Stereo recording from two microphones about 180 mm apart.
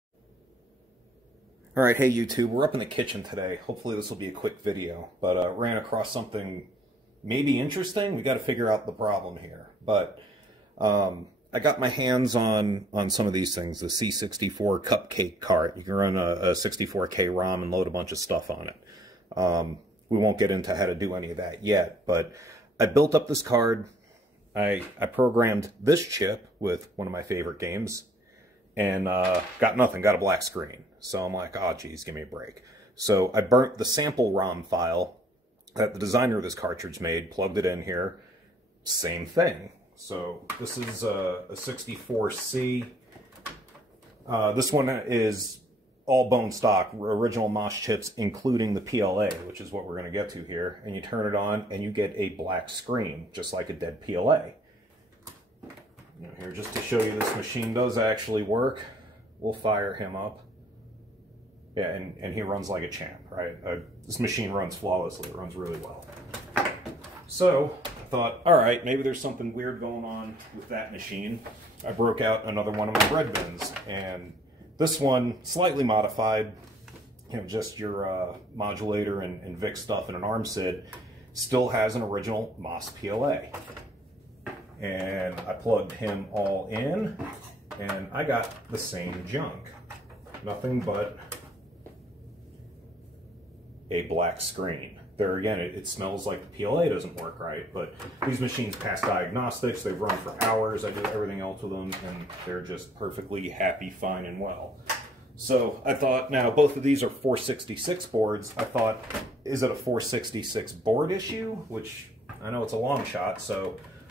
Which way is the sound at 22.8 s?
15° right (ahead or behind).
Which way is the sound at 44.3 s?
20° right (ahead or behind).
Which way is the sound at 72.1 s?
25° right (ahead or behind).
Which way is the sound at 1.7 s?
15° right (ahead or behind).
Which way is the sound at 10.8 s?
25° right (ahead or behind).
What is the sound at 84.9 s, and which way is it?
Speech, centre (ahead or behind).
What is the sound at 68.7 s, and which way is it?
Speech, 45° right (ahead or behind).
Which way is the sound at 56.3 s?
15° right (ahead or behind).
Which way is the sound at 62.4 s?
20° right (ahead or behind).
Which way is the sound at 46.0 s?
15° right (ahead or behind).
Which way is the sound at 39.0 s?
20° right (ahead or behind).